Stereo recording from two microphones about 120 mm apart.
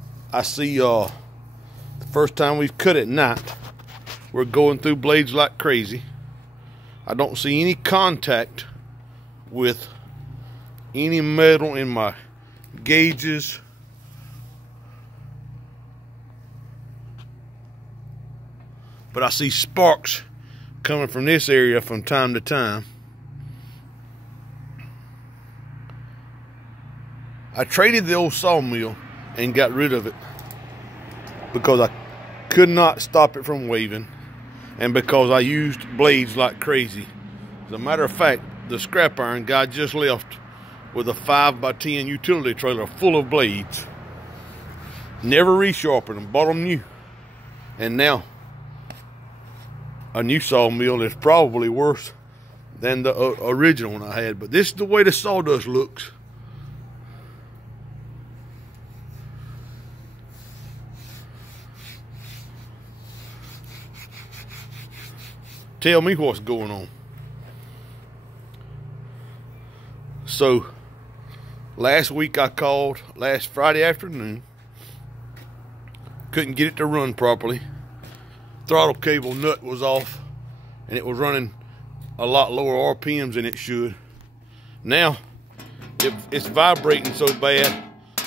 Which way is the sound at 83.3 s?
5° right (ahead or behind).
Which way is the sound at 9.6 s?
15° right (ahead or behind).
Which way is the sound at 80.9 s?
25° right (ahead or behind).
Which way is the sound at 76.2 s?
5° right (ahead or behind).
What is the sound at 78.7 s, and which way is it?
Speech, 5° right (ahead or behind).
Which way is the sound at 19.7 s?
10° left (ahead or behind).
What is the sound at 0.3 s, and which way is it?
Speech, 5° right (ahead or behind).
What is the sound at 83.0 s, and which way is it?
Speech, 20° right (ahead or behind).